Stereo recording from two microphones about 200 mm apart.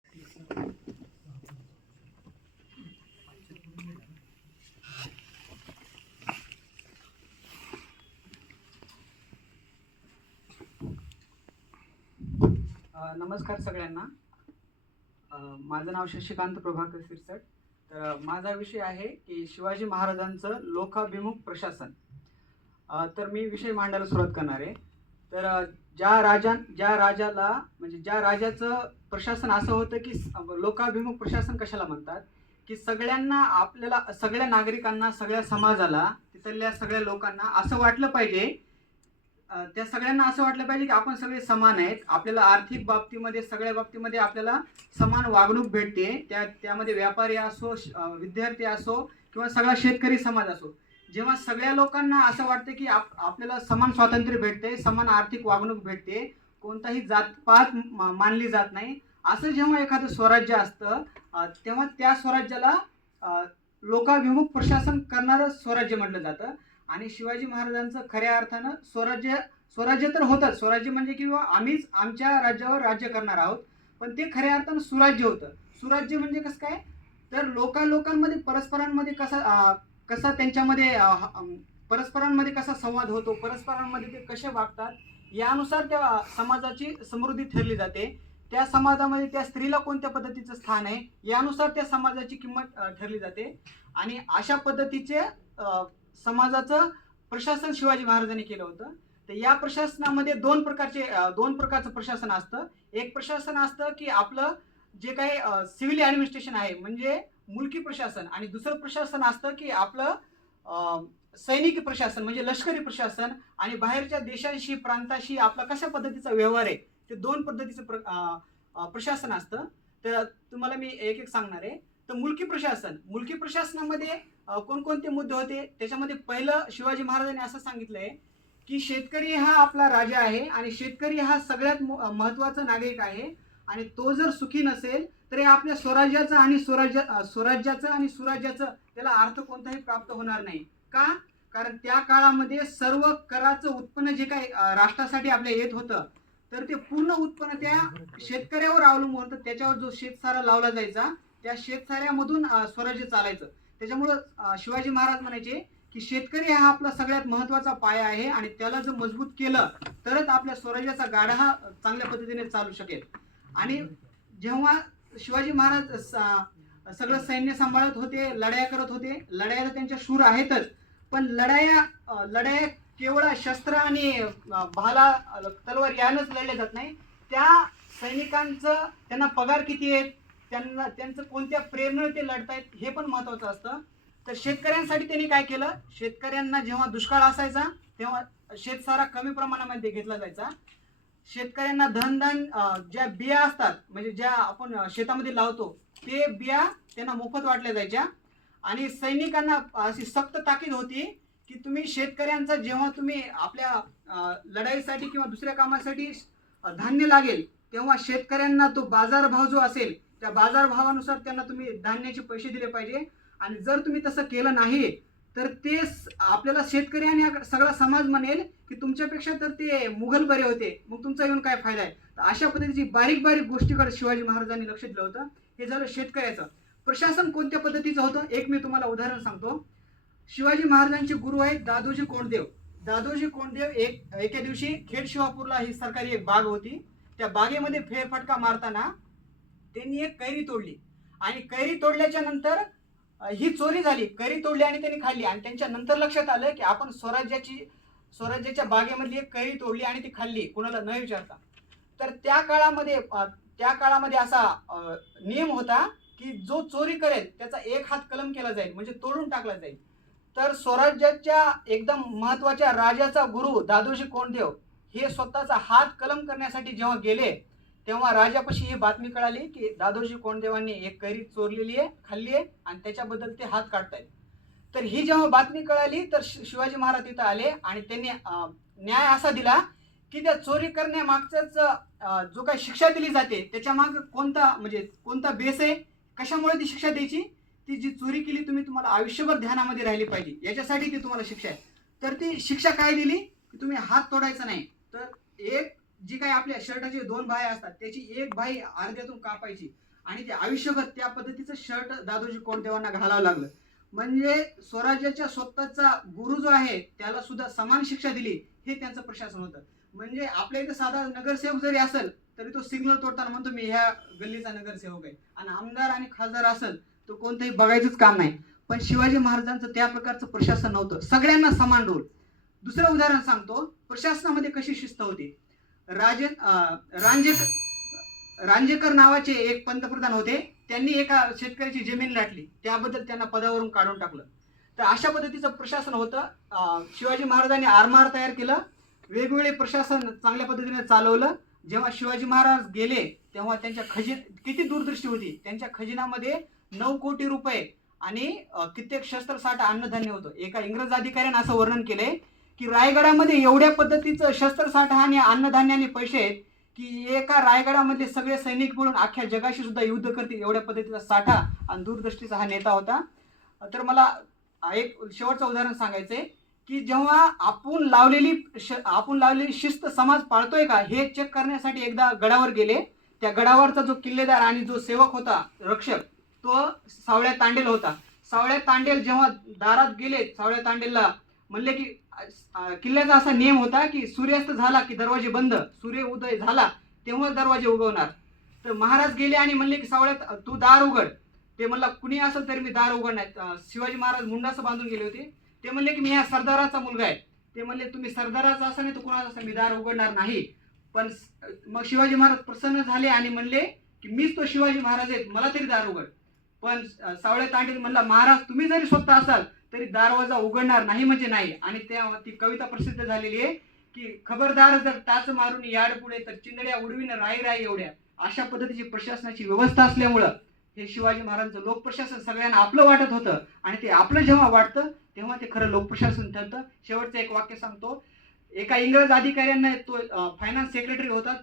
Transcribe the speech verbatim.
नमस्कार सगळ्यांना. माझं नाव शशिकांत प्रभाकर सिरसट. तर माझा विषय आहे की शिवाजी महाराजांचं लोकाभिमुख प्रशासन. तर मी विषय मांडायला सुरुवात करणार आहे. तर ज्या राजा ज्या राजाला म्हणजे ज्या राजाचं प्रशासन असं होतं की लोकाभिमुख प्रशासन कशाला म्हणतात की सगळ्यांना आपल्याला सगळ्या नागरिकांना सगळ्या समाजाला तिथल्या सगळ्या लोकांना असं वाटलं पाहिजे त्या सगळ्यांना असं वाटलं पाहिजे की आपण सगळे समान आहेत. आपल्याला आर्थिक बाबतीमध्ये सगळ्या बाबतीमध्ये आपल्याला समान वागणूक भेटते. त्या त्यामध्ये व्यापारी असो विद्यार्थी असो किंवा सगळा शेतकरी समाज असो. जेव्हा सगळ्या लोकांना असं वाटतं की आप आपल्याला समान स्वातंत्र्य भेटते समान आर्थिक वागणूक भेटते कोणताही जातपात मानली जात नाही असं जेव्हा एखादं स्वराज्य असतं तेव्हा त्या स्वराज्याला लोकाभिमुख प्रशासन करणारं स्वराज्य म्हटलं जातं. आणि शिवाजी महाराजांचं खऱ्या अर्थानं स्वराज्य स्वराज्य तर होतंच. स्वराज्य म्हणजे किंवा आम्हीच आमच्या राज्यावर राज्य करणार आहोत पण ते खऱ्या अर्थानं सुराज्य होतं. सुराज्य म्हणजे कसं काय तर लोका लोकांमध्ये परस्परांमध्ये कसा कसा त्यांच्यामध्ये परस्परांमध्ये कसा संवाद होतो परस्परांमध्ये ते कसे वागतात यानुसार त्या समाजाची समृद्धी ठरली जाते. त्या समाजामध्ये त्या स्त्रीला कोणत्या पद्धतीचं स्थान आहे यानुसार त्या समाजाची किंमत ठरली जाते. आणि अशा पद्धतीचे समाजाचं प्रशासन शिवाजी महाराजांनी केलं होतं. तर या प्रशासनामध्ये दोन प्रकारचे दोन प्रकारचं प्रशासन असतं. एक प्रशासन असतं की आपलं जे काही सिव्हिल ॲडमिनिस्ट्रेशन आहे म्हणजे मुलकी प्रशासन आणि दुसरं प्रशासन असतं की आपलं सैनिकी प्रशासन म्हणजे लष्करी प्रशासन. आणि बाहेरच्या देशांशी प्रांताशी आपला कशा पद्धतीचा व्यवहार आहे ते दोन पद्धतीचं प्र प्रशासन असतं. तर तुम्हाला मी एक एक सांगणार आहे. तर मुलकी प्रशासन मुलकी प्रशासनामध्ये कोणकोणते मुद्दे होते त्याच्यामध्ये पहिलं शिवाजी महाराजांनी असं सांगितलं आहे की शेतकरी हा आपला राजा आहे आणि शेतकरी हा सगळ्यात महत्त्वाचा नागरिक आहे आणि तो जर सुखी नसेल तर आपल्या स्वराज्याचं आणि स्वराज्य स्वराज्याचं आणि सुराज्याचं त्याला अर्थ कोणताही प्राप्त होणार नाही. का कारण त्या काळामध्ये सर्व कराचं उत्पन्न जे काही राष्ट्रासाठी आपल्या येत होतं तर ते पूर्ण उत्पन्न त्या शेतकऱ्यावर अवलंबून होतं. त्याच्यावर जो शेतसारा लावला जायचा त्या शेतसाऱ्यामधून स्वराज्य चालायचं. त्याच्यामुळं शिवाजी महाराज म्हणायचे की शेतकरी हा आपला सगळ्यात महत्त्वाचा पाया आहे आणि त्याला जर मजबूत केलं तरच आपल्या स्वराज्याचा गाडा हा चांगल्या पद्धतीने चालू शकेल. आणि जेव्हा शिवाजी महाराज सगळं सैन्य सांभाळत होते लढाया करत होते लढायला त्यांच्या शूर आहेतच पण लढाया लढाया केवळ शस्त्र आणि भाला तलवार यानंच लढले जात नाही. त्या सैनिकांचं त्यांना पगार किती आहेत त्यांना त्यांचं कोणत्या प्रेरणेने ते लढतायत हे पण महत्त्वाचं असतं. तर शेतकऱ्यांसाठी त्यांनी काय केलं शेतकऱ्यांना जेव्हा दुष्काळ असायचा तेव्हा शेतसारा कमी प्रमाणामध्ये घेतला जायचा. शेतकऱ्यांना धनधान ज्या बिया असतात म्हणजे ज्या आपण शेतामध्ये लावतो ते बिया त्यांना मोफत वाटल्या जायच्या. आणि सैनिकांना अशी सक्त ताकीद होती की तुम्ही शेतकऱ्यांचा जेव्हा तुम्ही आपल्या लढाईसाठी किंवा दुसऱ्या कामासाठी धान्य लागेल तेव्हा शेतकऱ्यांना तो बाजारभाव जो असेल त्या बाजारभावानुसार त्यांना तुम्ही धान्याचे पैसे दिले पाहिजे. आणि जर तुम्ही तसं केलं नाही तर ते आपल्याला शेतकरी आणि सगळा समाज म्हणेल की तुमच्यापेक्षा तर ते मुघल बरे होते मग तुमचा येऊन काय फायदा आहे. तर अशा पद्धतीची बारीक बारीक गोष्टीकडे शिवाजी महाराजांनी लक्ष दिलं होतं. हे झालं शेतकऱ्याचं. प्रशासन कोणत्या पद्धतीचं होतं एक मी तुम्हाला उदाहरण सांगतो. शिवाजी महाराजांचे गुरु आहेत दादोजी कोंडदेव. दादोजी कोंडदेव एक एके दिवशी खेड शिवापूरला ही सरकारी एक बाग होती, त्या बागेमध्ये फेरफटका मारताना त्यांनी एक कैरी तोडली आणि कैरी तोडल्याच्या नंतर ही चोरी झाली. कैरी तोडली आणि त्यांनी खाल्ली आणि त्यांच्या नंतर लक्षात आलं की आपण स्वराज्याची स्वराज्याच्या बागेमधली एक कैरी तोडली आणि ती खाल्ली कोणाला न विचारता. तर त्या काळामध्ये त्या काळामध्ये असा नियम होता की जो चोरी करेल त्याचा एक हात कलम केला जाईल, म्हणजे तोडून टाकला जाईल. तर स्वराज्याच्या एकदम महत्वाच्या राजाचा गुरु दादोजी कोंडदेव हे स्वतःचा हात कलम करण्यासाठी जेव्हा गेले तेव्हा राजापाशी ही बातमी कळाली की दादोजी कोंडदेवांनी एक कैरी चोरलेली आहे, खाल्ली आहे आणि त्याच्याबद्दल ते हात काढतायत. तर ही जेव्हा बातमी कळाली तर शिवाजी महाराज तिथं आले आणि त्यांनी न्याय असा दिला की त्या चोरी करण्यामागचाच जो काही शिक्षा दिली जाते त्याच्यामाग कोणता म्हणजे कोणता बेस आहे, कशामुळे ती शिक्षा द्यायची, ती जी चोरी केली तुम्ही तुम्हाला आयुष्यभर ध्यानामध्ये राहिली पाहिजे याच्यासाठी ती तुम्हाला शिक्षा आहे. तर ती शिक्षा काय दिली की तुम्ही हात तोडायचा नाही. तर एक जी काही आपल्या शर्टाचे दोन बाह्य असतात त्याची एक बाही अर्ध्यातून कापायची आणि ते आयुष्यभर त्या पद्धतीचं शर्ट दादोजी कोंडदेवांना घालावं लागलं. म्हणजे स्वराज्याच्या स्वतःचा गुरु जो आहे त्याला सुद्धा समान शिक्षा दिली, हे त्यांचं प्रशासन होतं. म्हणजे आपल्या इथं साधा नगरसेवक जरी असेल तरी तो सिग्नल तोडताना म्हणतो मी ह्या गल्लीचा नगरसेवक आहे, आणि आमदार आणि खासदार असेल तो कोणतंही बघायचंच काम नाही. पण शिवाजी महाराजांचं त्या प्रकारचं प्रशासन नव्हतं, सगळ्यांना समान रोल. दुसरं उदाहरण सांगतो, प्रशासनामध्ये कशी शिस्त होती. राजे रांजेकर रांजेकर नावाचे एक पंतप्रधान होते, त्यांनी एका शेतकऱ्याची जमीन लाटली, त्याबद्दल त्यांना पदावरून काढून टाकलं. तर अशा पद्धतीचं प्रशासन होतं. शिवाजी महाराजांनी आरमार तयार केलं, वेगवेगळे प्रशासन चांगल्या पद्धतीने चालवलं. जेव्हा शिवाजी महाराज गेले तेव्हा त्यांच्या खजिन किती दूरदृष्टी होती, त्यांच्या खजिनामध्ये नऊ कोटी रुपये आणि कित्येक शस्त्रसाठा अन्नधान्य होतं. एका इंग्रज अधिकाऱ्याने असं वर्णन केलंय की रायगडामध्ये एवढ्या पद्धतीचं शस्त्रसाठा आणि अन्नधान्याने पैसे आहेत की एका रायगडामधले सगळे सैनिक मिळून अख्ख्या जगाशी सुद्धा युद्ध करतील एवढ्या पद्धतीचा साठा आणि दूरदृष्टीचा हा नेता होता. तर मला एक शेवटचं उदाहरण सांगायचंय की जेव्हा आपण लावलेली आपण लावलेली शिस्त समाज पाळतोय का हे चेक करण्यासाठी एकदा गडावर गेले. त्या गडावरचा जो किल्लेदार आणि जो सेवक होता रक्षक तो सावळ्या तांडेल होता. सावळ्या तांडेल जेव्हा दारात गेले, सावळ्या तांडेलला म्हणले की किल्ल्याचा असा नियम होता की सूर्यास्त झाला की दरवाजे बंद, सूर्य उदय झाला तेव्हा दरवाजे उगवणार. तर महाराज गेले आणि म्हणले की सावळ्यात तू दार उघड. ते म्हणला कुणी असेल तरी मी दार उघडणार. शिवाजी महाराज मुंडासं बांधून गेले होते. ते म्हणले की मी ह्या सरदाराचा मुलगा आहे. ते म्हणले तुम्ही सरदाराचा असा नाही तर कुणाचा असा मी दार उघडणार नाही. पण मग शिवाजी महाराज प्रसन्न झाले आणि म्हणले की मीच तो शिवाजी महाराज आहेत, मला तरी दार उघड. पण सावळ्या तांडेल म्हणला महाराज तुम्ही जरी स्वतः असाल तरी दरवाजा उघडणार नाही म्हणजे नाही. आणि त्या ती कविता प्रसिद्ध झालेली आहे की खबरदार जर टाच मारून याड पुढे तर चिंदड्या उडवीन राई राई एवढ्या. अशा पद्धतीची प्रशासनाची व्यवस्था असल्यामुळं हे शिवाजी महाराजांचं लोकप्रशासन सगळ्यांना आपलं वाटत होतं आणि ते आपलं जेव्हा वाटतं तेव्हा ते खरं लोकप्रशासन ठरतं. शेवटचं एक वाक्य सांगतो. एका इंग्रज अधिकाऱ्यांना तो फायनान्स सेक्रेटरी होता,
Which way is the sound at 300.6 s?
45° right (ahead or behind).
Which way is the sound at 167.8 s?
50° right (ahead or behind).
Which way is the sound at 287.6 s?
35° right (ahead or behind).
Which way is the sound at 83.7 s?
30° right (ahead or behind).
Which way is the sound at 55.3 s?
25° right (ahead or behind).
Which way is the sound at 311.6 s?
50° right (ahead or behind).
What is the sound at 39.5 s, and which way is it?
Speech, 50° right (ahead or behind).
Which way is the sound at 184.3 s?
35° right (ahead or behind).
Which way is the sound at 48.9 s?
25° right (ahead or behind).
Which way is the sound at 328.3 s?
50° right (ahead or behind).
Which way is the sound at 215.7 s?
50° right (ahead or behind).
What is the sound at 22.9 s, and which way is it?
Speech, 30° right (ahead or behind).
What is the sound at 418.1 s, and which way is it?
A man's voice, 40° right (ahead or behind).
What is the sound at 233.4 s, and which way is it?
Speech, 45° right (ahead or behind).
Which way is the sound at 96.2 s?
35° right (ahead or behind).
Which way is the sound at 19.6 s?
30° right (ahead or behind).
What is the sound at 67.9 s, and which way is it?
Speech, 45° right (ahead or behind).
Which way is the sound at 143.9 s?
50° right (ahead or behind).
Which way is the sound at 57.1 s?
25° right (ahead or behind).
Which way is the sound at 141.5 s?
45° right (ahead or behind).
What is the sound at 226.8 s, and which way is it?
A man's voice, 50° right (ahead or behind).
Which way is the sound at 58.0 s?
45° right (ahead or behind).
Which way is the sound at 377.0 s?
35° right (ahead or behind).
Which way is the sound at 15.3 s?
30° right (ahead or behind).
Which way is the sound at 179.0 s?
35° right (ahead or behind).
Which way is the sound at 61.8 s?
50° right (ahead or behind).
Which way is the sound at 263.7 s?
25° right (ahead or behind).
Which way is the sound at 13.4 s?
30° right (ahead or behind).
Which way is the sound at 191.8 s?
35° right (ahead or behind).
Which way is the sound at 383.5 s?
30° right (ahead or behind).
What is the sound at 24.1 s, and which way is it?
Speech, 30° right (ahead or behind).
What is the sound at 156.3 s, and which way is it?
Speech, 50° right (ahead or behind).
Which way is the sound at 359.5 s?
30° right (ahead or behind).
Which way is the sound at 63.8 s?
50° right (ahead or behind).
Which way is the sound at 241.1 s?
35° right (ahead or behind).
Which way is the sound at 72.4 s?
45° right (ahead or behind).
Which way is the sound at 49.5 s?
50° right (ahead or behind).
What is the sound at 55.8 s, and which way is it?
Speech, 45° right (ahead or behind).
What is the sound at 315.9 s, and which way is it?
A man's voice, 45° right (ahead or behind).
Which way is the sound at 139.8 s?
45° right (ahead or behind).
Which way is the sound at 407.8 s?
45° right (ahead or behind).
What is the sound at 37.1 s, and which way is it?
Speech, 45° right (ahead or behind).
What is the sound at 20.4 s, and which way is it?
Speech, 30° right (ahead or behind).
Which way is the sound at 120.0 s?
35° right (ahead or behind).